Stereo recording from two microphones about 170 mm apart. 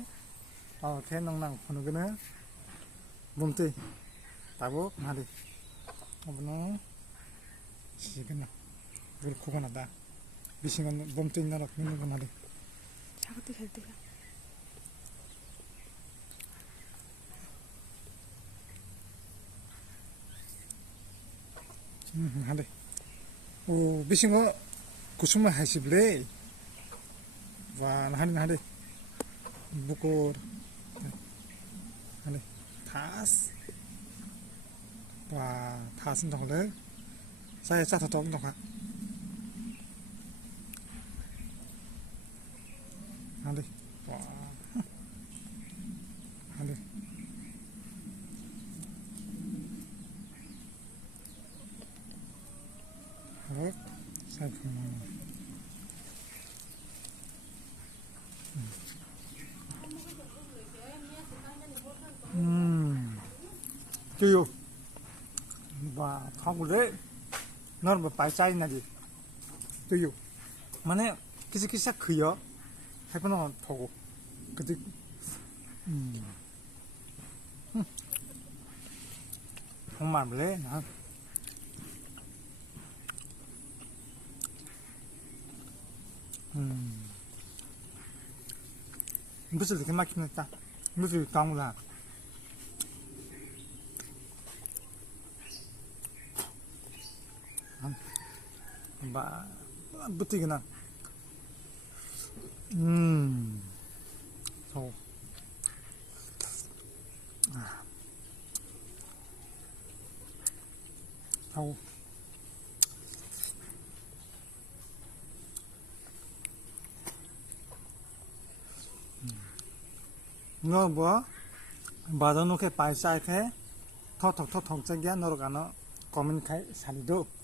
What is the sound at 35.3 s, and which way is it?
Speech, 90° right.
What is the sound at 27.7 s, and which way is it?
Speech, 90° right.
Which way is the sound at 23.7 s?
85° right.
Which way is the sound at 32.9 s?
90° right.